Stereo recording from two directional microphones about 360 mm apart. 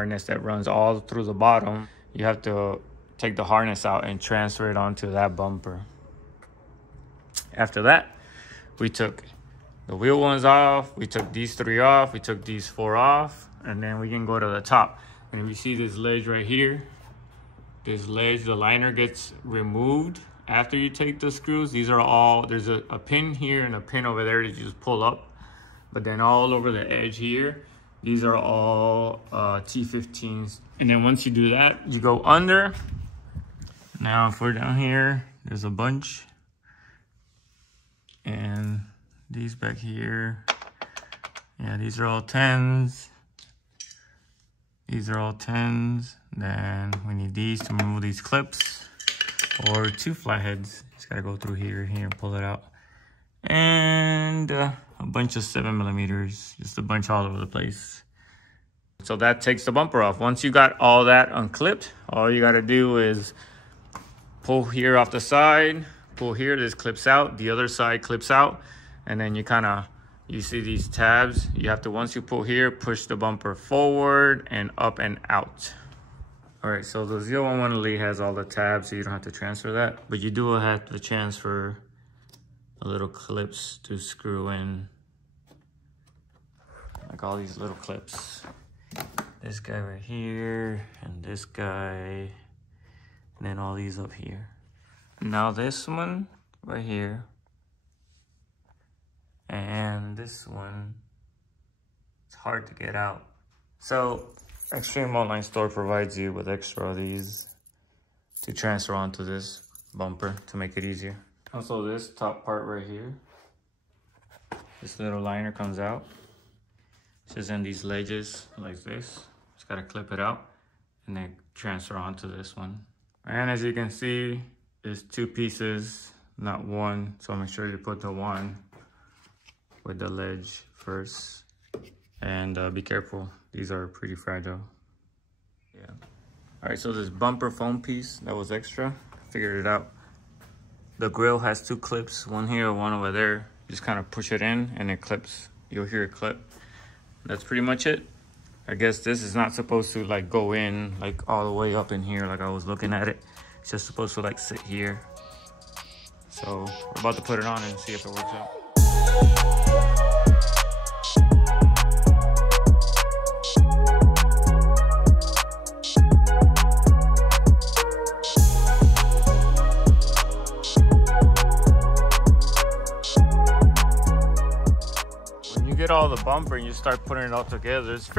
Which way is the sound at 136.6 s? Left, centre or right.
Centre.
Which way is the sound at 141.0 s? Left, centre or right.
Centre.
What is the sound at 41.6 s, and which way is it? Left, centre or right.
Speech, centre.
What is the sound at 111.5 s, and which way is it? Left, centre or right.
Speech, centre.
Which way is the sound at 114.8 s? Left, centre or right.
Centre.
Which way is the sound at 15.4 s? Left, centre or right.
Centre.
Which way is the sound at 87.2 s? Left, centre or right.
Centre.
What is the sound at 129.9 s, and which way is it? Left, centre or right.
Speech, centre.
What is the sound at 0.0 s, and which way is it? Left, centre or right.
Speech, centre.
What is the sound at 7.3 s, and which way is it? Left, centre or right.
Speech, centre.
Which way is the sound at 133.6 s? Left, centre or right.
Centre.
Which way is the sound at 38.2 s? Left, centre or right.
Centre.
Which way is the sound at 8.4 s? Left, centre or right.
Centre.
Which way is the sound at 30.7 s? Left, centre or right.
Left.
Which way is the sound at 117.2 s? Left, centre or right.
Centre.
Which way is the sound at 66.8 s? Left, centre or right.
Centre.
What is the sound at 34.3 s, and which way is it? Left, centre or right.
Speech, centre.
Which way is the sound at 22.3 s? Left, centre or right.
Centre.